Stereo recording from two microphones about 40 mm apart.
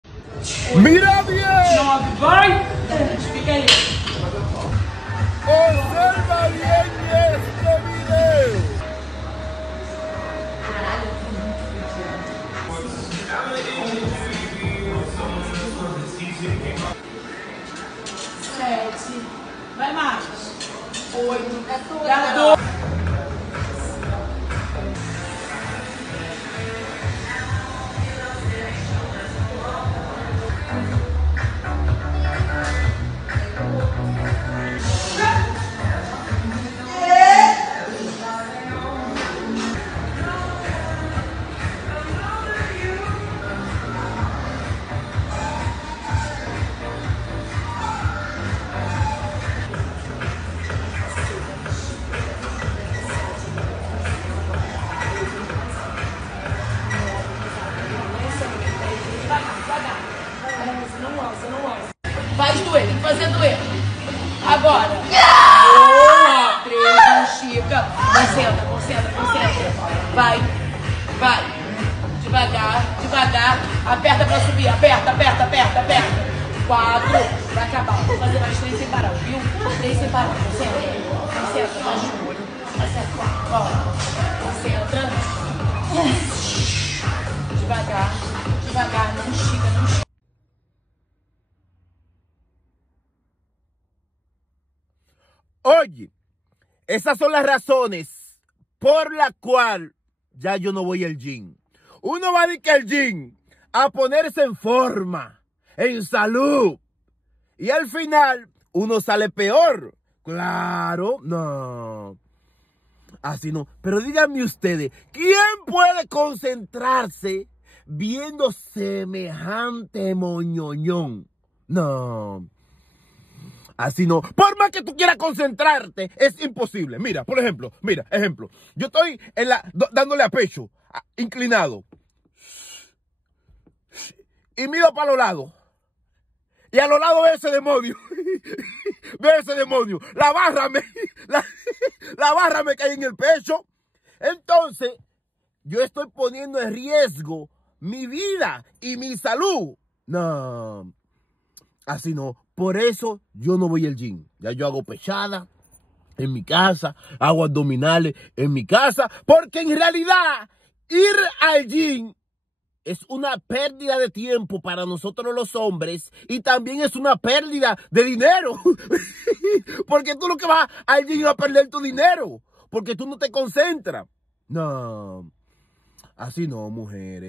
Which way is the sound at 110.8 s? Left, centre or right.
Left.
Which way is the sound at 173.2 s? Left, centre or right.
Left.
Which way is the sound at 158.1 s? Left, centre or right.
Left.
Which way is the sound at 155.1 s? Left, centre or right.
Left.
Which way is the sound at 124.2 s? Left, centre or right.
Left.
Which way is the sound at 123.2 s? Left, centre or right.
Left.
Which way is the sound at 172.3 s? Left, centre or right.
Left.